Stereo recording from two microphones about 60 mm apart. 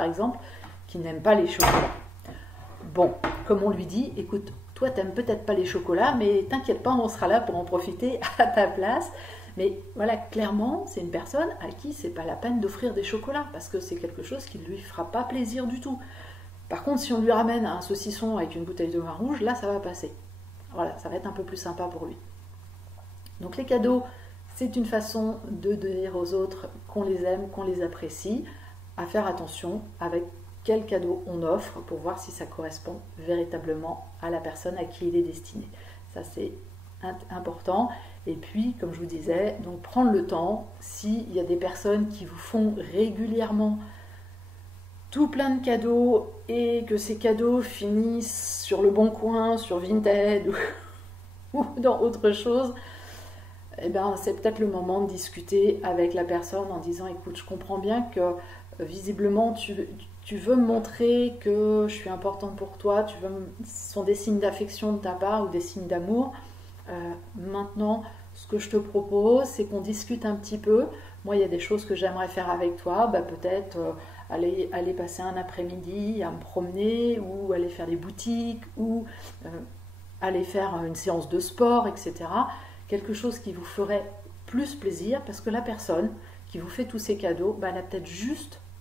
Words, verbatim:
par exemple, qui n'aime pas les chocolats. Bon, comme on lui dit, écoute, toi, tu n'aimes peut-être pas les chocolats, mais t'inquiète pas, on sera là pour en profiter à ta place. Mais voilà, clairement, c'est une personne à qui c'est pas la peine d'offrir des chocolats, parce que c'est quelque chose qui ne lui fera pas plaisir du tout. Par contre, si on lui ramène un saucisson avec une bouteille de vin rouge, là, ça va passer. Voilà, ça va être un peu plus sympa pour lui. Donc les cadeaux, c'est une façon de dire aux autres qu'on les aime, qu'on les apprécie, à faire attention avec quel cadeau on offre pour voir si ça correspond véritablement à la personne à qui il est destiné. Ça, c'est important. Et puis, comme je vous disais, donc prendre le temps, s'il y a des personnes qui vous font régulièrement tout plein de cadeaux et que ces cadeaux finissent sur Le Bon Coin, sur Vinted ou, ou dans autre chose, eh bien, c'est peut-être le moment de discuter avec la personne en disant « Écoute, je comprends bien que visiblement tu, tu veux me montrer que je suis importante pour toi, tu veux me, ce sont des signes d'affection de ta part ou des signes d'amour. Euh, maintenant, ce que je te propose, c'est qu'on discute un petit peu. Moi, il y a des choses que j'aimerais faire avec toi, bah, peut-être euh, aller, aller passer un après-midi à me promener ou aller faire des boutiques ou euh, aller faire une séance de sport, et cetera. Quelque chose qui vous ferait plus plaisir parce que la personne qui vous fait tous ces cadeaux, bah, elle a peut-être juste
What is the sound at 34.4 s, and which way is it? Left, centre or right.
Speech, centre.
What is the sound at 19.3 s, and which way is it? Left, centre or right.
Speech, centre.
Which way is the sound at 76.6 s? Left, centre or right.
Left.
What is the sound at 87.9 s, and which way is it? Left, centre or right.
Speech, centre.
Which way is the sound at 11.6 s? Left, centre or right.
Centre.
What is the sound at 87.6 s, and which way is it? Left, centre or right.
Speech, centre.